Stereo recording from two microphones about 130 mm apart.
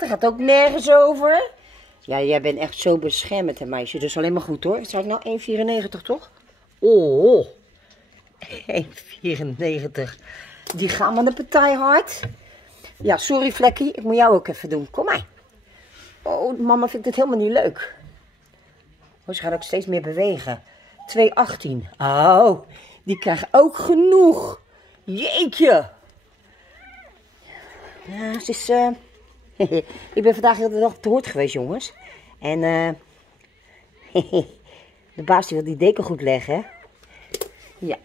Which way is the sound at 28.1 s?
5° left (ahead or behind).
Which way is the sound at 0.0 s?
40° right (ahead or behind).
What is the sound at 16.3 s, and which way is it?
Speech, 25° right (ahead or behind).